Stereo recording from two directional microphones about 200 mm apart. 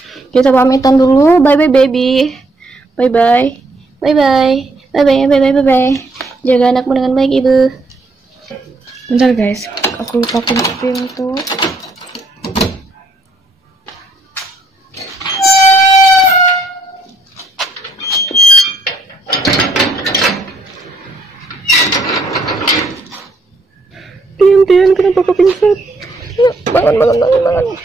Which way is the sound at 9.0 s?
Centre (ahead or behind).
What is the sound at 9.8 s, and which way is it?
A woman's voice, 15° left (ahead or behind).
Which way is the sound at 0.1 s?
5° left (ahead or behind).